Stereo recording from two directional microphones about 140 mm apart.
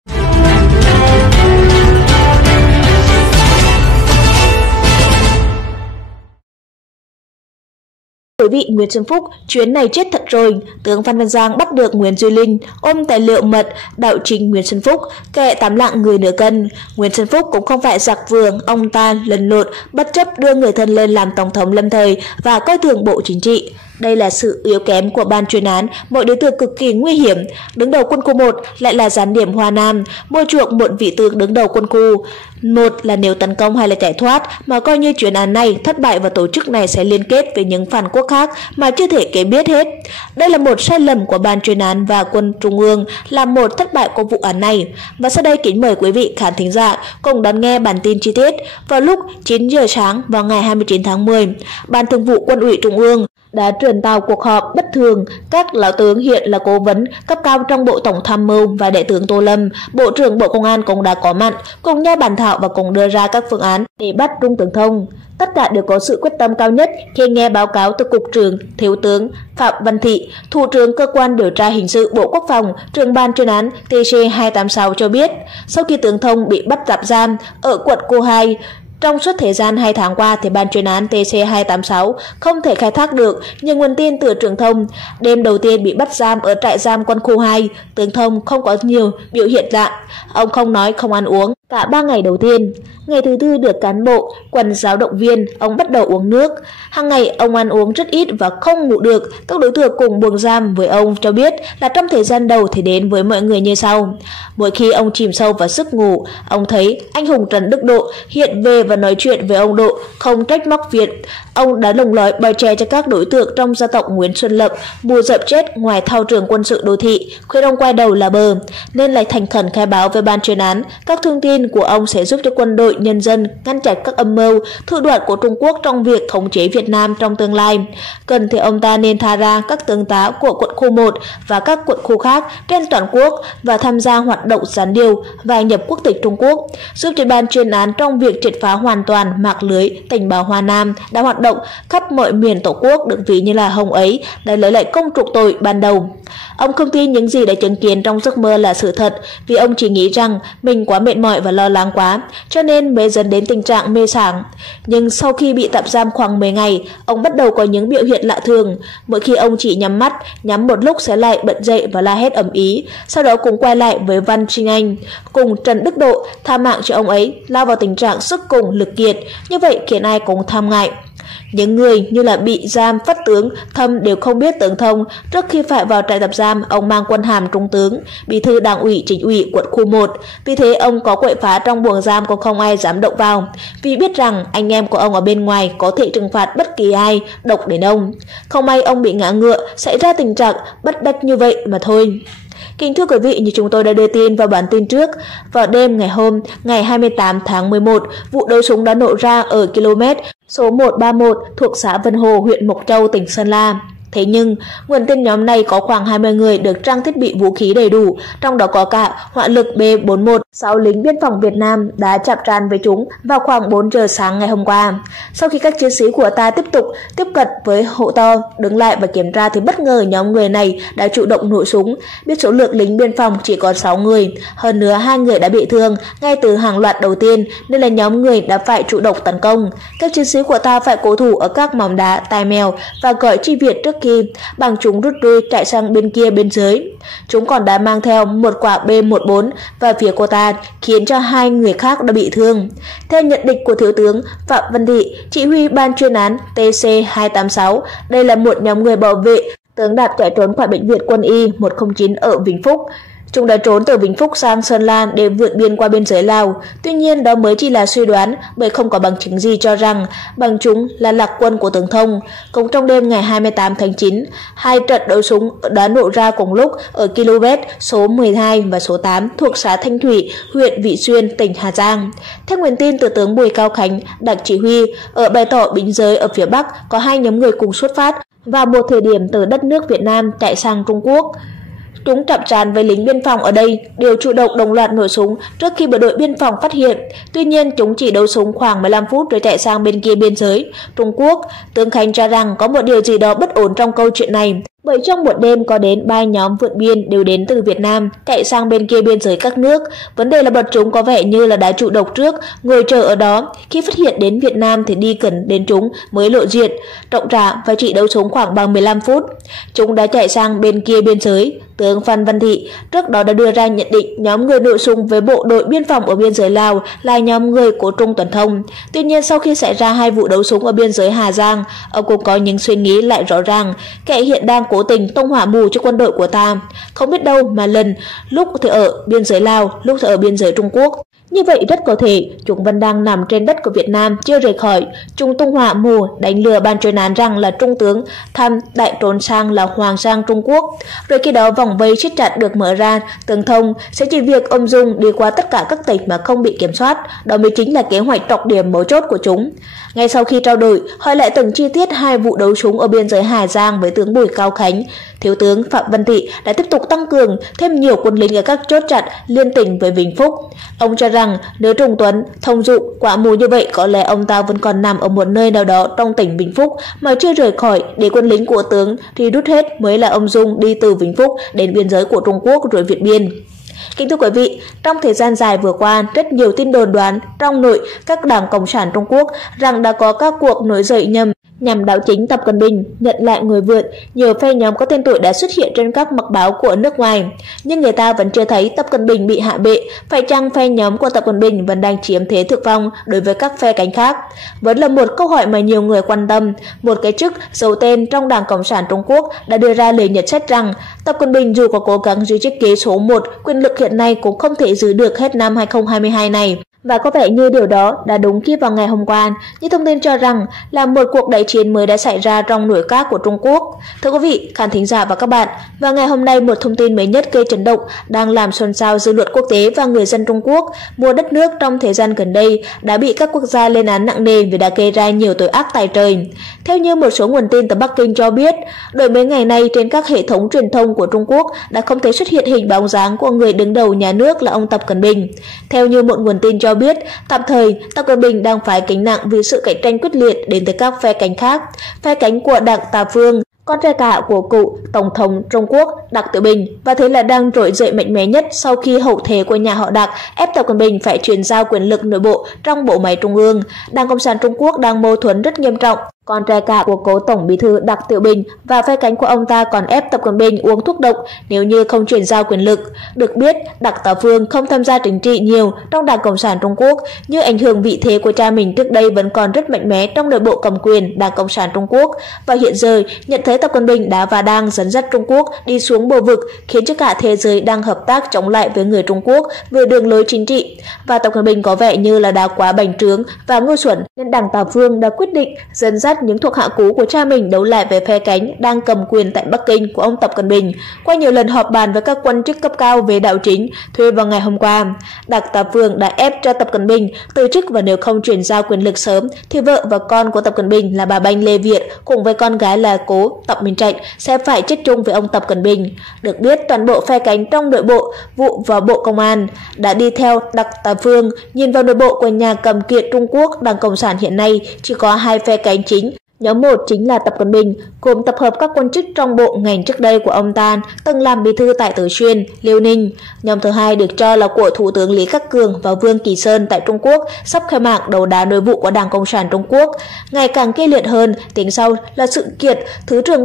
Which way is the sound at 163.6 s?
35° left (ahead or behind).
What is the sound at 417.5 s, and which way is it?
A woman's voice, 30° left (ahead or behind).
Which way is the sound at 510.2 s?
25° left (ahead or behind).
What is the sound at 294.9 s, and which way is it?
A woman's voice, 25° left (ahead or behind).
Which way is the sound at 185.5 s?
35° left (ahead or behind).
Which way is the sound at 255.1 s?
25° left (ahead or behind).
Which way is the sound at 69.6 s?
30° left (ahead or behind).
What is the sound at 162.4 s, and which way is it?
A woman's voice, 35° left (ahead or behind).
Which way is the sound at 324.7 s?
30° left (ahead or behind).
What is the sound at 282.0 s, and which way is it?
Speech, 35° left (ahead or behind).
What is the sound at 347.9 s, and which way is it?
A woman's voice, 25° left (ahead or behind).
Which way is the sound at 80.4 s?
30° left (ahead or behind).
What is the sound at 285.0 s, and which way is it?
Speech, 30° left (ahead or behind).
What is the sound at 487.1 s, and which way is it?
Speech, 30° left (ahead or behind).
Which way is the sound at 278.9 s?
35° left (ahead or behind).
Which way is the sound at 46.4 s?
40° left (ahead or behind).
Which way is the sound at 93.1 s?
40° left (ahead or behind).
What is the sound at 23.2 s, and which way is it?
A woman's voice, 40° left (ahead or behind).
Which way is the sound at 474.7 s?
20° left (ahead or behind).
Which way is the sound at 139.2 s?
35° left (ahead or behind).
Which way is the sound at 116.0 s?
35° left (ahead or behind).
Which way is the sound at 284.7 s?
45° left (ahead or behind).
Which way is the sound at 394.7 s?
25° left (ahead or behind).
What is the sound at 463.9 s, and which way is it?
A woman's voice, 35° left (ahead or behind).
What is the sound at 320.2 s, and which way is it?
A woman's voice, 25° left (ahead or behind).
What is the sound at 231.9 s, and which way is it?
A woman's voice, 30° left (ahead or behind).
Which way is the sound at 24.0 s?
20° left (ahead or behind).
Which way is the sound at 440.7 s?
30° left (ahead or behind).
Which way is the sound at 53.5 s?
35° left (ahead or behind).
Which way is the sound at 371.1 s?
25° left (ahead or behind).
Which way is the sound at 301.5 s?
35° left (ahead or behind).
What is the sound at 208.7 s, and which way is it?
A woman's voice, 30° left (ahead or behind).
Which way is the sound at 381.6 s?
40° left (ahead or behind).